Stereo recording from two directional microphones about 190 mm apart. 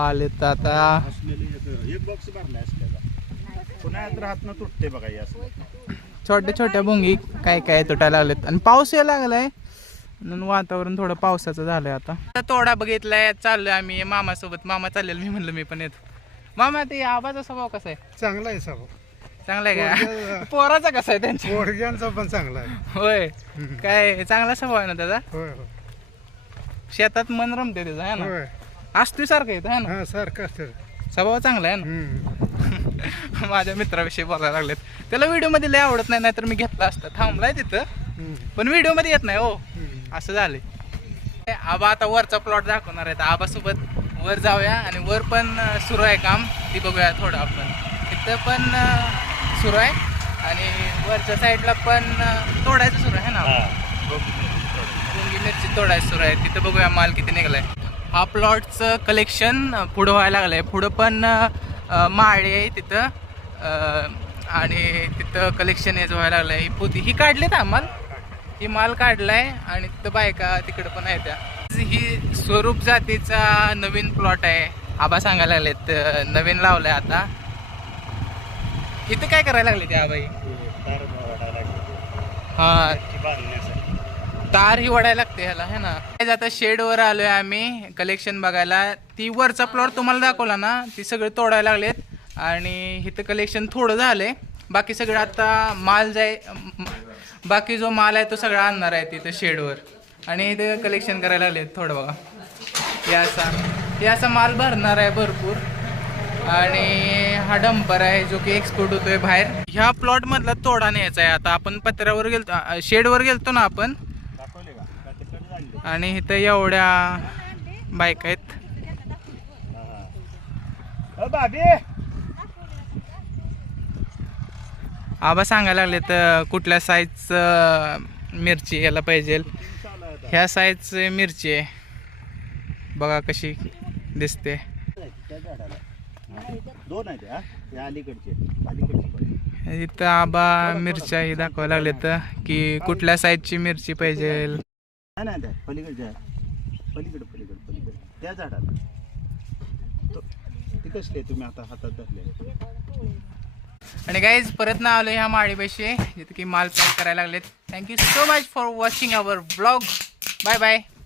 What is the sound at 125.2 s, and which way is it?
Speech, 10° right (ahead or behind).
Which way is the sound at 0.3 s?
20° left (ahead or behind).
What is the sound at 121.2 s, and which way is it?
Speech, 10° right (ahead or behind).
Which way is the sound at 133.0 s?
5° right (ahead or behind).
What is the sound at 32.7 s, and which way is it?
Speech, centre (ahead or behind).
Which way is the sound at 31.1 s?
25° left (ahead or behind).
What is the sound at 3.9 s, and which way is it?
Speech, 5° right (ahead or behind).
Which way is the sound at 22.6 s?
10° left (ahead or behind).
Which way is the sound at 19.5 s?
5° left (ahead or behind).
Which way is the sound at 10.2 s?
10° left (ahead or behind).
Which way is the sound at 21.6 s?
15° right (ahead or behind).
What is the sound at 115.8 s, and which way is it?
Speech, centre (ahead or behind).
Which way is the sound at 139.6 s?
Centre (ahead or behind).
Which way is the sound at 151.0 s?
30° left (ahead or behind).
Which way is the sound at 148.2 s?
15° right (ahead or behind).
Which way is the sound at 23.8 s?
10° left (ahead or behind).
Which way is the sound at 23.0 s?
5° left (ahead or behind).